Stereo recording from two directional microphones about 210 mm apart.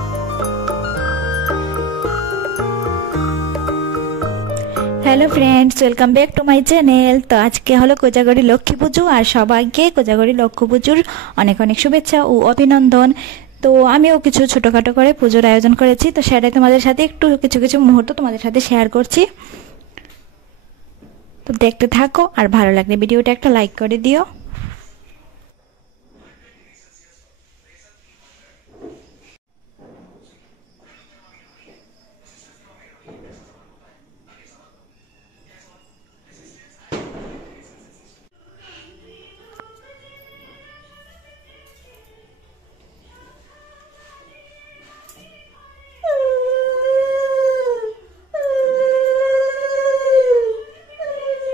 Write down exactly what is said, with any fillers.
Hello friends, welcome back to my channel. तो आज के हलो कोजागरी लक्ष्मी पुजो और सबाइके कोजागरी लक्ष्मी पुजोर अनेक अनेक शुभेच्छा और अभिनंदन। तो आमिও কিছু ছোটখাটো করে পুজোর আয়োজন করেছি, তো সেটাই তোমাদের সাথে একটু কিছু কিছু মুহূর্ত তোমাদের সাথে শেয়ার করছি। তো দেখতে থাকো আর ভালো লাগলে ভিডিওটা একটা লাইক করে দিও।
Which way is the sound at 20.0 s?
40° right (ahead or behind).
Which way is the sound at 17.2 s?
50° right (ahead or behind).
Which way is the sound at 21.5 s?
50° right (ahead or behind).